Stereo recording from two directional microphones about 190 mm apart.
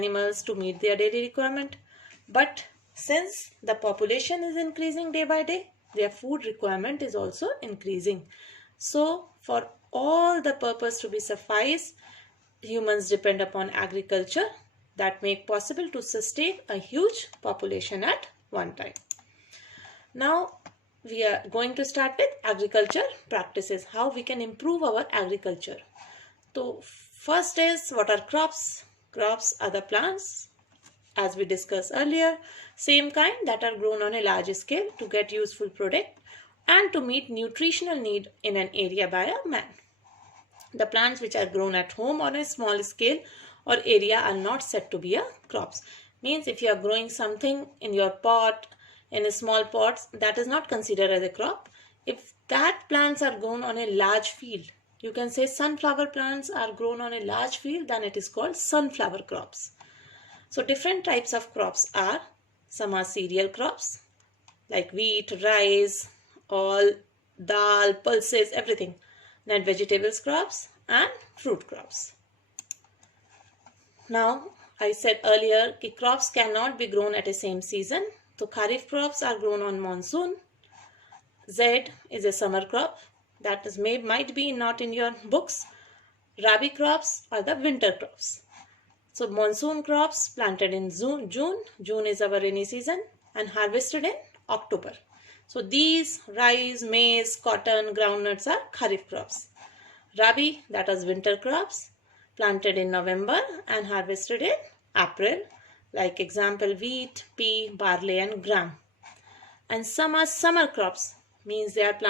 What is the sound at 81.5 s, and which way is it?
A woman's voice, 30° left (ahead or behind).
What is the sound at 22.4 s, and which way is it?
A woman's voice, 35° left (ahead or behind).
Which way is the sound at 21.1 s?
30° left (ahead or behind).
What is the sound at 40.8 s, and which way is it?
A woman's voice, 30° left (ahead or behind).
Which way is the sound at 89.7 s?
30° left (ahead or behind).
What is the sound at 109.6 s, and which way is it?
A woman's voice, 30° left (ahead or behind).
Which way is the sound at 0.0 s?
35° left (ahead or behind).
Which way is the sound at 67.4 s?
30° left (ahead or behind).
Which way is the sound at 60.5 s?
30° left (ahead or behind).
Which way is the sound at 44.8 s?
30° left (ahead or behind).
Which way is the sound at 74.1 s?
30° left (ahead or behind).